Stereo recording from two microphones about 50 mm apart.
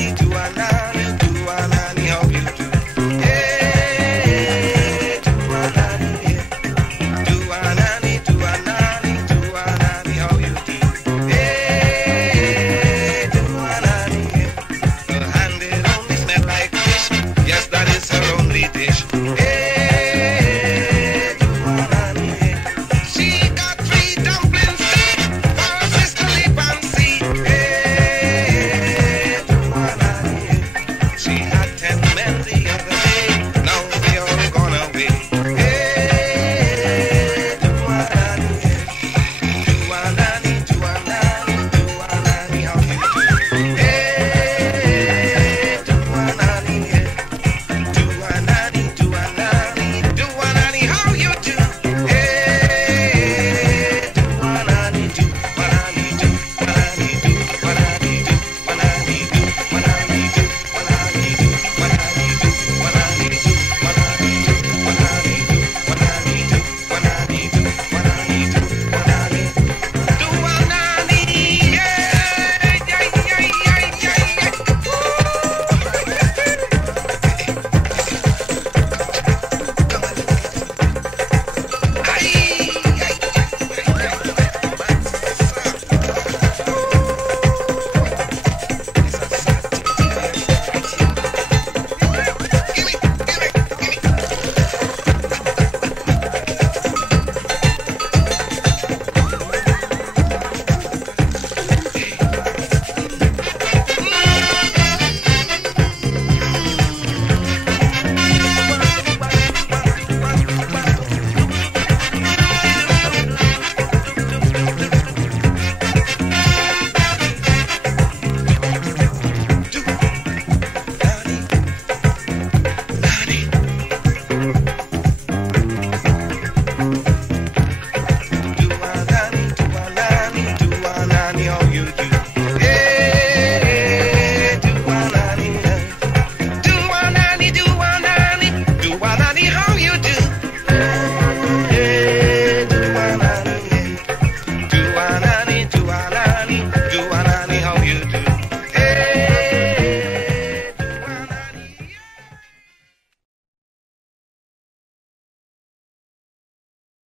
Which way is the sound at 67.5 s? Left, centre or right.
Centre.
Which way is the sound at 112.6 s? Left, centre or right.
Centre.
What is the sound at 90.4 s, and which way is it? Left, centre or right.
Music, centre.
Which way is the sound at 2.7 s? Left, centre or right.
Centre.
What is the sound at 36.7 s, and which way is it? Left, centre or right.
Music, centre.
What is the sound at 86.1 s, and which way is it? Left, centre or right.
Music, centre.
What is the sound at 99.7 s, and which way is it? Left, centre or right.
Music, centre.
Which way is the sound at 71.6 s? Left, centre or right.
Centre.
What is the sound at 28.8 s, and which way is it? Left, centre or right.
Music, centre.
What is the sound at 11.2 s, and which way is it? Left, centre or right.
Music, centre.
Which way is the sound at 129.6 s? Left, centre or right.
Centre.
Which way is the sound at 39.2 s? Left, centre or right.
Centre.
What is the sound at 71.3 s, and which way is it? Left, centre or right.
Music, centre.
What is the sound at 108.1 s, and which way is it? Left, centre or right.
Music, centre.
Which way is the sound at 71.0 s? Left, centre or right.
Centre.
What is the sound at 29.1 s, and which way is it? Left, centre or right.
Music, centre.